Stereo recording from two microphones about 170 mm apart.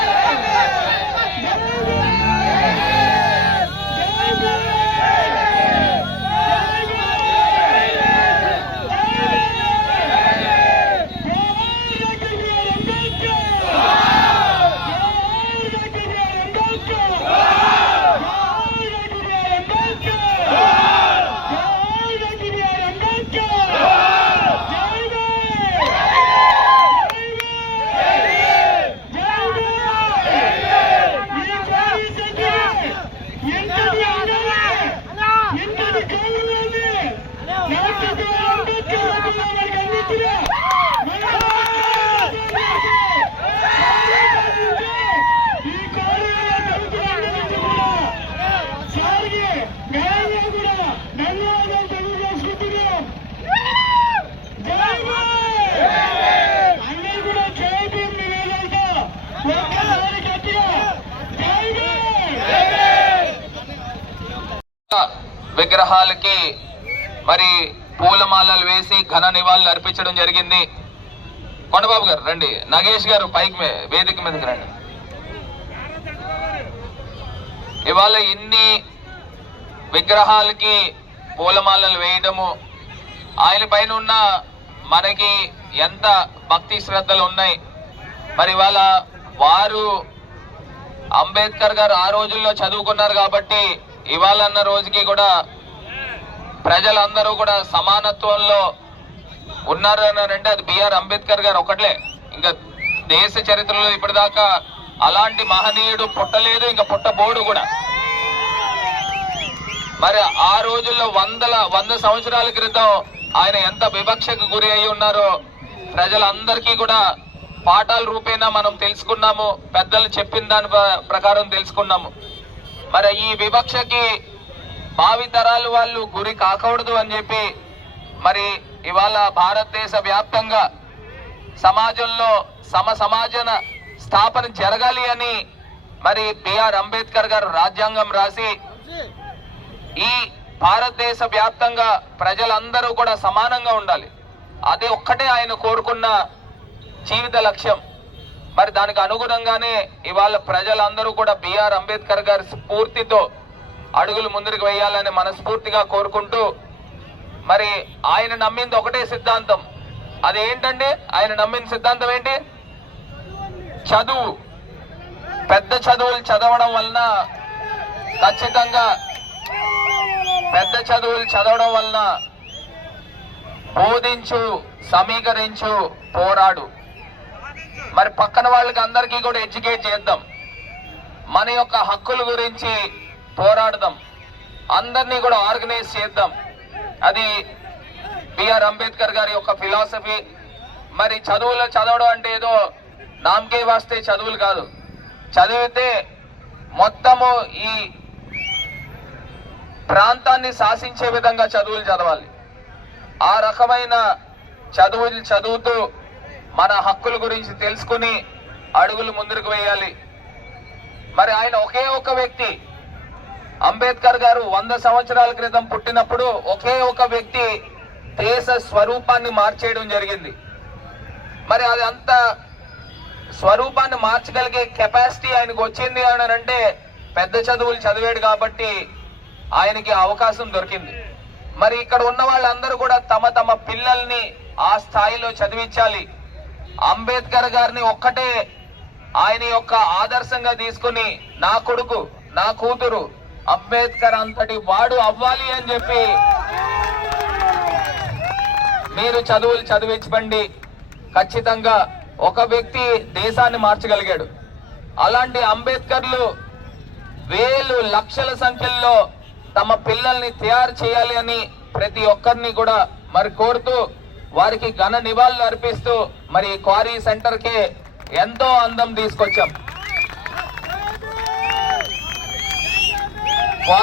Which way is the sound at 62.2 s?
45° left (ahead or behind).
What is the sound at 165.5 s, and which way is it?
A man's voice, centre (ahead or behind).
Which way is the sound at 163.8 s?
10° right (ahead or behind).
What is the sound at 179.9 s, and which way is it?
A man's voice, 25° right (ahead or behind).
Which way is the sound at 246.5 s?
70° left (ahead or behind).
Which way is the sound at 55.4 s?
50° left (ahead or behind).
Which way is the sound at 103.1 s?
5° right (ahead or behind).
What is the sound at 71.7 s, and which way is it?
A man's voice, centre (ahead or behind).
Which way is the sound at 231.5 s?
25° right (ahead or behind).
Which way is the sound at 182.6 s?
25° right (ahead or behind).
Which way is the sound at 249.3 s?
Centre (ahead or behind).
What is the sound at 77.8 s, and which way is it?
A man's voice, 5° left (ahead or behind).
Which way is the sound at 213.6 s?
25° right (ahead or behind).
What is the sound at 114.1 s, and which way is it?
A man's voice, 5° right (ahead or behind).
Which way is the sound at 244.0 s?
5° left (ahead or behind).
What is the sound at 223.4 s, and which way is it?
A man's voice, 25° right (ahead or behind).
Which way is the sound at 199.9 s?
25° right (ahead or behind).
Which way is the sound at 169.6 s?
20° left (ahead or behind).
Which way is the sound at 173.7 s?
25° right (ahead or behind).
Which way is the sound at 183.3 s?
25° right (ahead or behind).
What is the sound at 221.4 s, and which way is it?
A man's voice, 25° right (ahead or behind).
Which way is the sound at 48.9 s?
50° left (ahead or behind).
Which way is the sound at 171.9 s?
25° right (ahead or behind).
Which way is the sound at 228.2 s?
25° right (ahead or behind).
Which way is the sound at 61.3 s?
50° left (ahead or behind).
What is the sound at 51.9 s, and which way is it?
Music, 50° left (ahead or behind).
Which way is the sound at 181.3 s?
25° right (ahead or behind).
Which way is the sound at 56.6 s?
50° left (ahead or behind).